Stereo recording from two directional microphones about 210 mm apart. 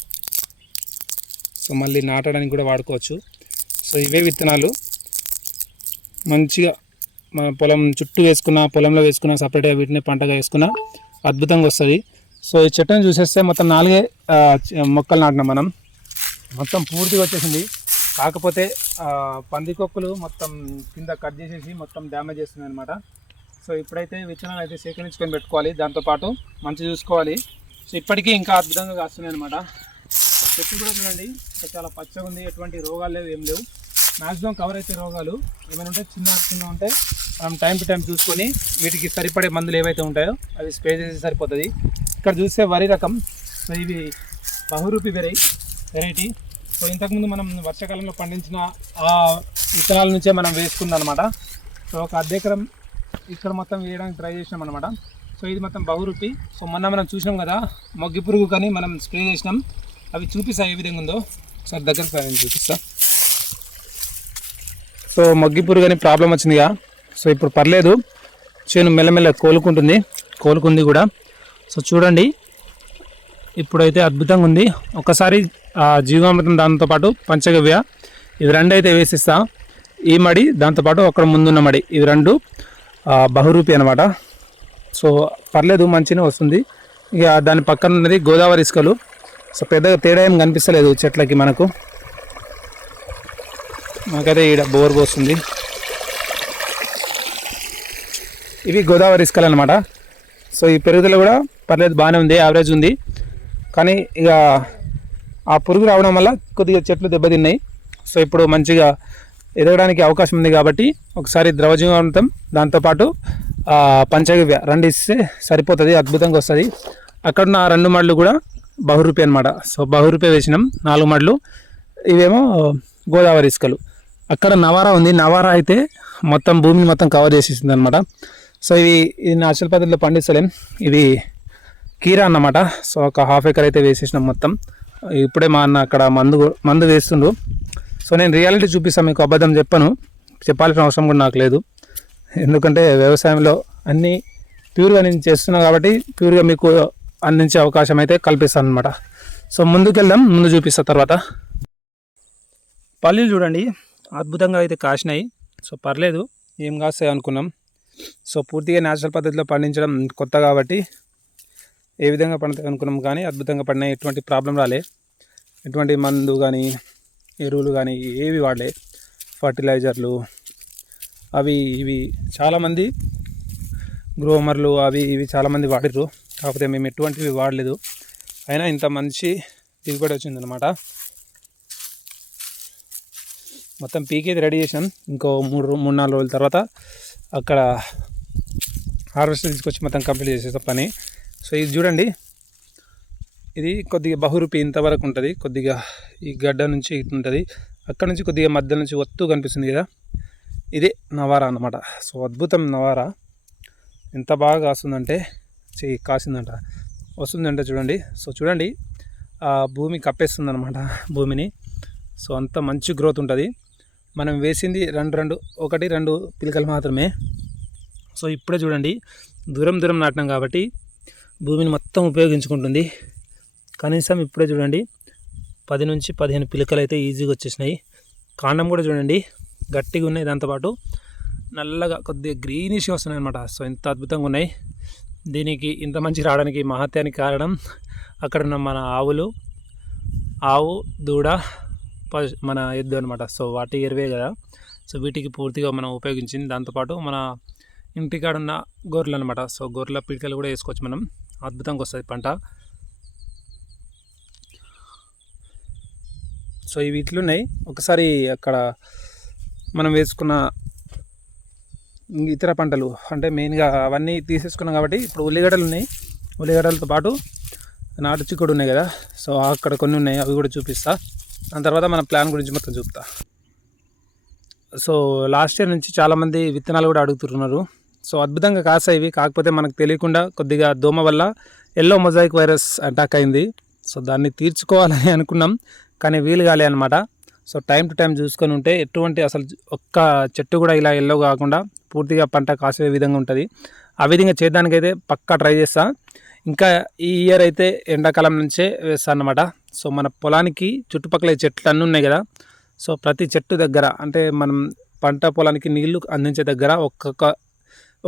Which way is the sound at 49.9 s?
25° left (ahead or behind).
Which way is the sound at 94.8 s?
Centre (ahead or behind).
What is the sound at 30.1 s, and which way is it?
Speech, 15° right (ahead or behind).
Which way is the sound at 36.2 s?
15° right (ahead or behind).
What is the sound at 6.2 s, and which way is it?
Speech, 40° left (ahead or behind).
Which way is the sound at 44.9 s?
20° left (ahead or behind).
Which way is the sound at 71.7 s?
Centre (ahead or behind).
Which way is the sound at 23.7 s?
5° left (ahead or behind).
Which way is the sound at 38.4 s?
5° right (ahead or behind).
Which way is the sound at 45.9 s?
30° left (ahead or behind).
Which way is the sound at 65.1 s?
10° left (ahead or behind).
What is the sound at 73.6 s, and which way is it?
Speech, 5° left (ahead or behind).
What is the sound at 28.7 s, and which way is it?
Speech, 10° right (ahead or behind).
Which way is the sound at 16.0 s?
10° right (ahead or behind).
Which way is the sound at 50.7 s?
Centre (ahead or behind).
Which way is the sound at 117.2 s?
10° left (ahead or behind).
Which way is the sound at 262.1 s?
15° left (ahead or behind).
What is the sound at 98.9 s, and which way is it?
A man's voice, 10° left (ahead or behind).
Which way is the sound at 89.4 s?
10° left (ahead or behind).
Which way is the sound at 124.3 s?
25° left (ahead or behind).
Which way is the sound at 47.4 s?
35° left (ahead or behind).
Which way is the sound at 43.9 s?
5° left (ahead or behind).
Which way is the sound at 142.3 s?
15° left (ahead or behind).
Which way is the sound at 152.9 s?
5° right (ahead or behind).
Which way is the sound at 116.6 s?
15° right (ahead or behind).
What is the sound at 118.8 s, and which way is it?
Speech, 10° left (ahead or behind).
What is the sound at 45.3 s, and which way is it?
Speech, 5° right (ahead or behind).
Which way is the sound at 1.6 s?
40° left (ahead or behind).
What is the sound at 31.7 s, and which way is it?
Speech, 10° right (ahead or behind).